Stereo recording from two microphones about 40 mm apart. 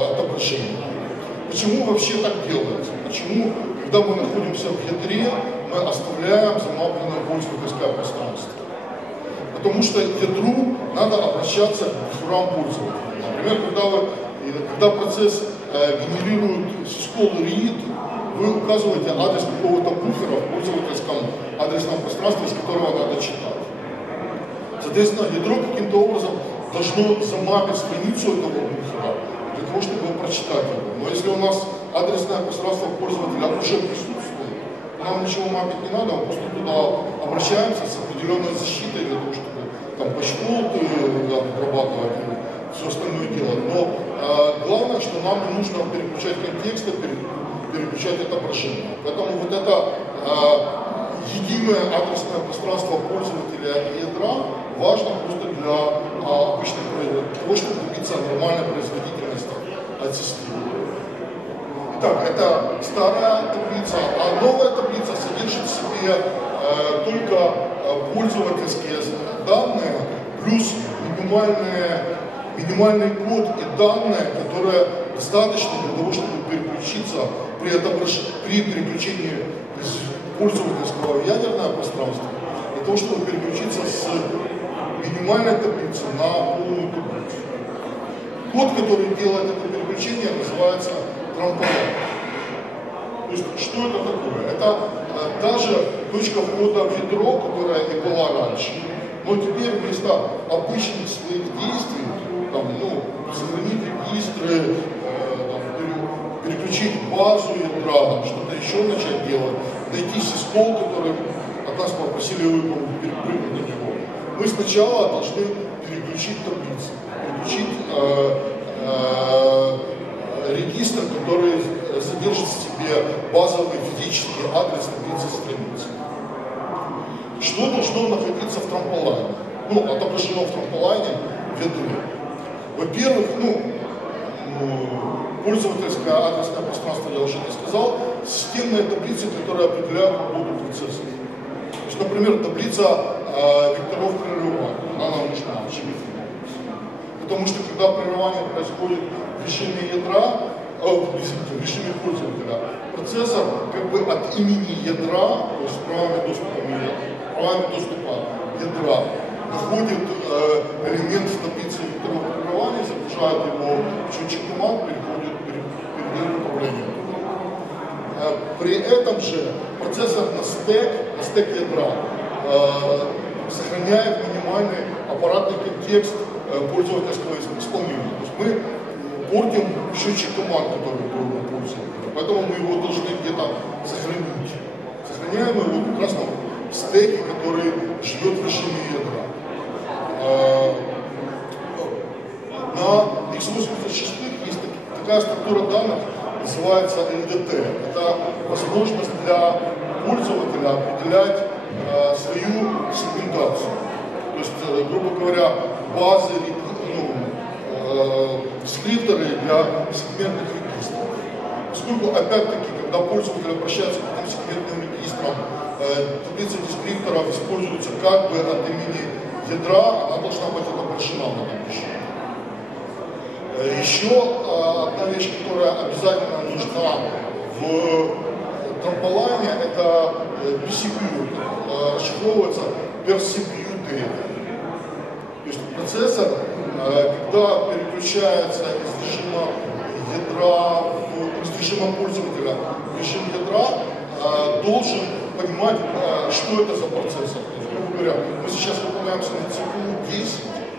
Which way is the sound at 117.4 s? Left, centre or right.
Left.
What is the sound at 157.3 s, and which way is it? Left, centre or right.
A man's voice, left.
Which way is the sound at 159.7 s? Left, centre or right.
Left.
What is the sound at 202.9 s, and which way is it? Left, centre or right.
A man's voice, left.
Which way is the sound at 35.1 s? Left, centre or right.
Left.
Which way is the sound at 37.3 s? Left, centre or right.
Left.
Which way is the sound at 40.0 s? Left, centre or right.
Left.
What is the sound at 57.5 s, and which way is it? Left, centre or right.
Speech, left.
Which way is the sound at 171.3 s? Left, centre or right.
Left.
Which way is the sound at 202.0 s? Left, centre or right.
Left.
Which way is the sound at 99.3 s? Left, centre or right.
Left.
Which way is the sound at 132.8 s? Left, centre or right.
Left.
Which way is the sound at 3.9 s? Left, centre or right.
Left.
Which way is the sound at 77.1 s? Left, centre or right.
Left.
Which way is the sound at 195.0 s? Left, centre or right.
Left.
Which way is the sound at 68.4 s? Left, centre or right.
Left.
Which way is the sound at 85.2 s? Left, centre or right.
Left.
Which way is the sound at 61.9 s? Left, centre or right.
Left.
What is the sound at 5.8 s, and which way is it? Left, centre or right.
A man's voice, left.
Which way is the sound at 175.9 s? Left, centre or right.
Left.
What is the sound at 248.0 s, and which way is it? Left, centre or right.
A man's voice, left.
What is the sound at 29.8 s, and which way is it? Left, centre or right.
A man's voice, left.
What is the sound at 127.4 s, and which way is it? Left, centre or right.
A woman's voice, left.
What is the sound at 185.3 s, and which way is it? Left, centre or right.
A man's voice, left.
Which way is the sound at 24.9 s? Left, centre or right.
Left.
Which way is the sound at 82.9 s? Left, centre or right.
Left.